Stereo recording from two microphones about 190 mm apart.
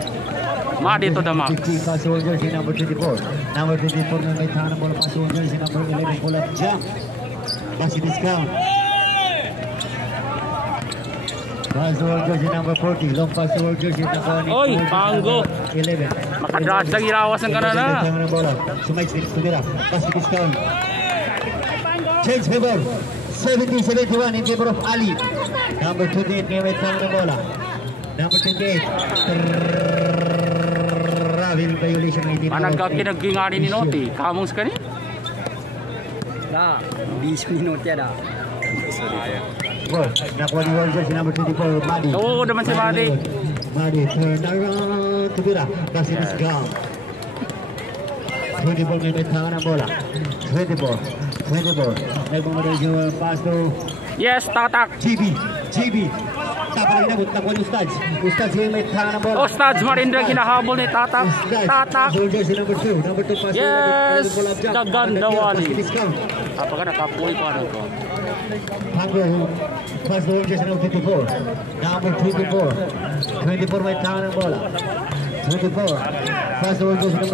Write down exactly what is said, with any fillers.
Madito Damak. Passing jersey number twenty-four. Number twenty-four na may tahan bola passing jersey number eleven bola jump. Masih discount. Passing jersey number forty. Long passing jersey number Oy, Panggo. eleven. Makadrat lagi rawasan ka na na. Sumay sumira. Masih discount. Change favor. seventy seventy-one in favor of Ali. Number twenty-eight may tahan bola. Number twenty-eight. Managap kinagingari ni Noti, kamong sekali? Dah, twenty minit ya dah. Gol, nakuha ni Warriors si number twenty-four, Madi. Oo naman si Madi. Madi, turn around, tubira, kasi is gone. twenty-four may tangan ang bola. twenty-four, twenty-four, nagmamadali yung pass to... Yes, tatak. G B, G B. Tapos inabot na ko ni Ustads. Ustads yung may tangan ng bola. Ustads Marindra kinahabol ni Tatak. Tatak. Number two. Number two pass. Yes. Kagandawali. Apakah nakapuloy ko ano ko? Panggo. Pass to jersey number twenty-four. Number twenty-four. twenty-four may tangan ng bola. twenty-four. Pass to jersey number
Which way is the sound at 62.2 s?
50° left (ahead or behind).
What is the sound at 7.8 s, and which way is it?
Speech, 40° right (ahead or behind).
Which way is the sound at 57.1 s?
35° right (ahead or behind).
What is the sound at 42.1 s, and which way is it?
Speech, 10° right (ahead or behind).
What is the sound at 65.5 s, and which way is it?
Speech, 55° left (ahead or behind).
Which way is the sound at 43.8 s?
50° left (ahead or behind).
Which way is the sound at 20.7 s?
40° left (ahead or behind).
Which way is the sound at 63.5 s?
20° right (ahead or behind).